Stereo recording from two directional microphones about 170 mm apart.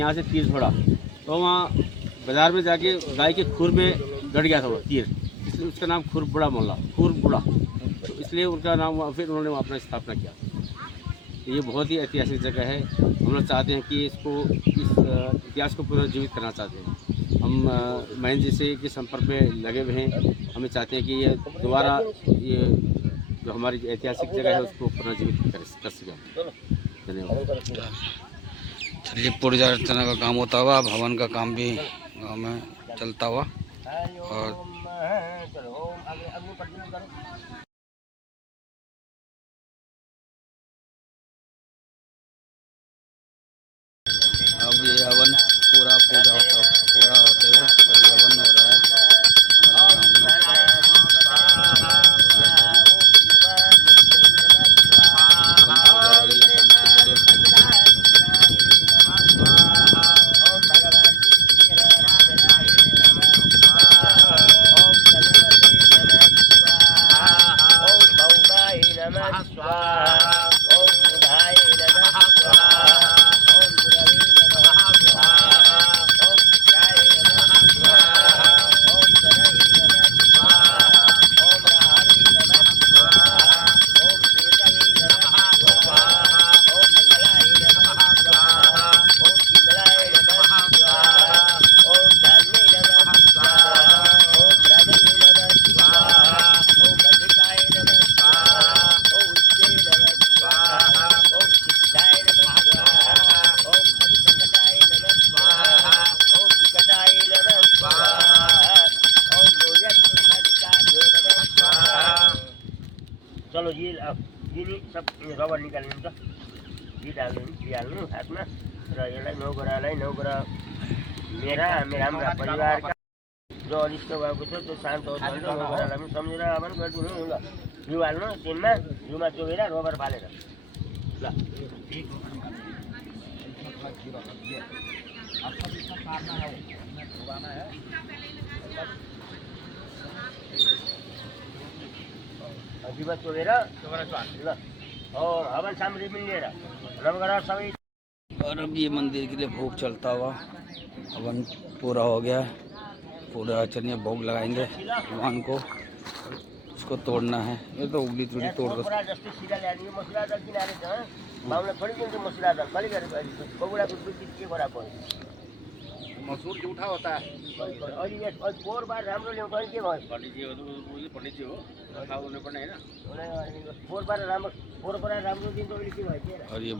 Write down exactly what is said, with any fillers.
यहाँ से तीर छोड़ा तो वहाँ बाजार में जाके गाय के खुर में गड़ गया था वो तीर, इसलिए उसका नाम खुर बुढ़ा मोहल्ला, खुर बुढ़ा, तो इसलिए उनका नाम फिर उन्होंने अपना स्थापना किया। तो ये बहुत ही ऐतिहासिक जगह है। हम लोग चाहते हैं कि इसको इस इतिहास को पुनर्जीवित करना चाहते हैं। हम महेंद्र जी से के संपर्क में लगे हुए हैं। हमें चाहते हैं कि ये दोबारा ये जो हमारी ऐतिहासिक जगह है उसको पुनर्जीवित कर सकें। धन्यवाद। चलिए पूजा अर्चना का काम होता हुआ, भवन का काम भी गाँव में चलता हुआ और अब ये हवन पूरा पूजा होता पूरा होते हुए हवन हो रहा है चलो ये ये सब रबर निकाल्नु त ये डाल्नु दिइहाल्नु हातमा र यसलाई नौगरालाई नौगरा मेरा मेरा हाम्रा परिवारका जो अलिष्ट भएको छ त्यो शान्त होस् भनेर नौगरालाई पनि सम्झेर पनि गरिदिनु ल। जिउ हाल्नु टिनमा जिउमा चोबेर रबर फालेर ल। जिउमा चोबेर ल। और हवन सामग्री मिलेर नवग्रह सबै। और अब ये मंदिर के लिए भोग चलता हुआ हवन पूरा हो गया। पूरा चलिए भोग लगाएंगे भगवान को, इसको तोड़ना है। ये तो उगली थोड़ी तोड़ दो। मसूर जूठा होता है। और बार राम्रो ल्याउँछ के भयो पंडित जी पंडित जी हो थाहा हुनु पर्ने हैन। फोर बार राम्रो फोर बार राम्रो दिन्छ अहिले के भयो। और ये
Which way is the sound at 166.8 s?
20° left (ahead or behind).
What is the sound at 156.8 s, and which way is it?
Speech, 10° left (ahead or behind).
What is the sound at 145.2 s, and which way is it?
A man's voice, 5° left (ahead or behind).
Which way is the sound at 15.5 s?
25° left (ahead or behind).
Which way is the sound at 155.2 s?
10° left (ahead or behind).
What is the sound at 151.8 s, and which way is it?
Speech, 15° left (ahead or behind).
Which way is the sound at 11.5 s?
30° left (ahead or behind).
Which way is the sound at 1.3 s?
30° left (ahead or behind).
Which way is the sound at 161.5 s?
20° left (ahead or behind).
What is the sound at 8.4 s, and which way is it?
Speech, 25° left (ahead or behind).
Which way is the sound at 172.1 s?
30° left (ahead or behind).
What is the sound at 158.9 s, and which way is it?
A man's voice, 35° left (ahead or behind).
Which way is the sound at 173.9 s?
15° left (ahead or behind).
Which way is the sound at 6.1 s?
20° left (ahead or behind).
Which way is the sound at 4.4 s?
25° left (ahead or behind).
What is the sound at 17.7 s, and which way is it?
Speech, 25° left (ahead or behind).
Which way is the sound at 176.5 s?
Centre (ahead or behind).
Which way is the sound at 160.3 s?
25° left (ahead or behind).